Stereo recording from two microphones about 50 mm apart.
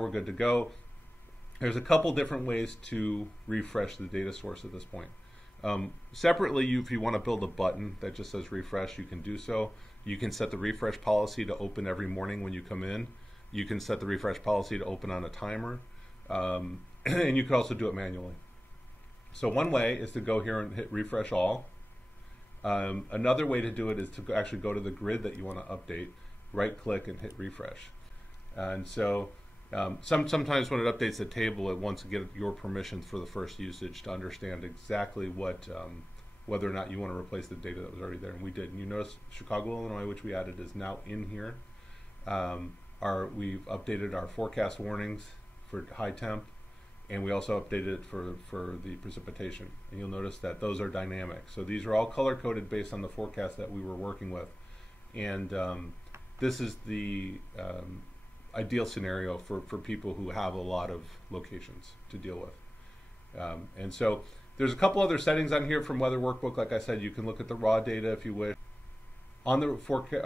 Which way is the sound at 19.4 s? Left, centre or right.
Centre.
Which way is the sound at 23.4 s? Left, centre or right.
Left.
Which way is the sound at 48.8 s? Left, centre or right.
Centre.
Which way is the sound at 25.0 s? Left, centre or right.
Left.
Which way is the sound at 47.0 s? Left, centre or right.
Centre.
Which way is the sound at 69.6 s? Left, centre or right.
Centre.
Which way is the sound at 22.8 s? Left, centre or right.
Left.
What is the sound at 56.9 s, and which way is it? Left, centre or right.
Speech, centre.